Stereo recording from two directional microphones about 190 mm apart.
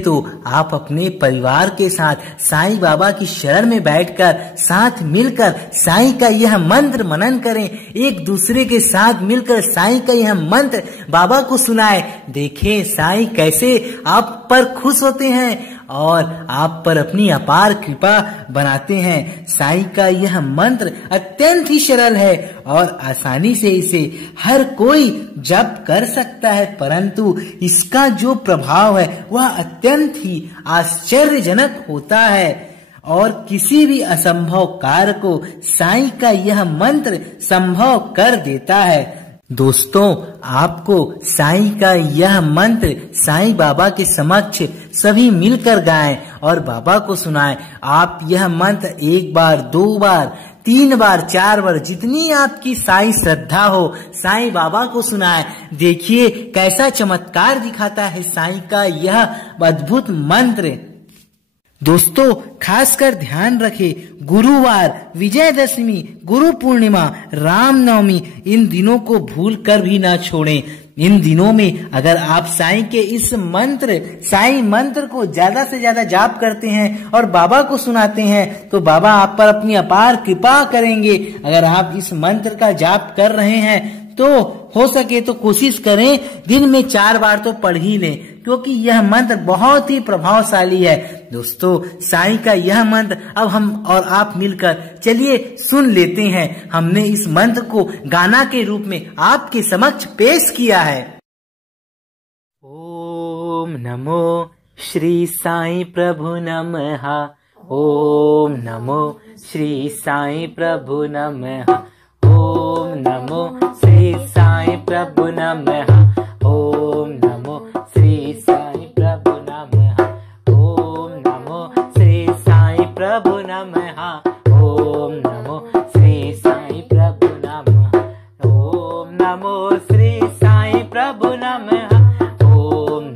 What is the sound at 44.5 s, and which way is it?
A man's voice, 15° left (ahead or behind).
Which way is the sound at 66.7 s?
45° left (ahead or behind).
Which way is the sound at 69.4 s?
30° left (ahead or behind).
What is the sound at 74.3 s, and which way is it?
A woman's voice, 10° left (ahead or behind).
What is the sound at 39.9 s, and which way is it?
A woman's voice, 10° left (ahead or behind).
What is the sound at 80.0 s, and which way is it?
A man's voice, 15° left (ahead or behind).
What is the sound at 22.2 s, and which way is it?
A man's voice, 25° left (ahead or behind).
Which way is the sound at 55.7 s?
35° left (ahead or behind).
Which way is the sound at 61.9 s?
40° left (ahead or behind).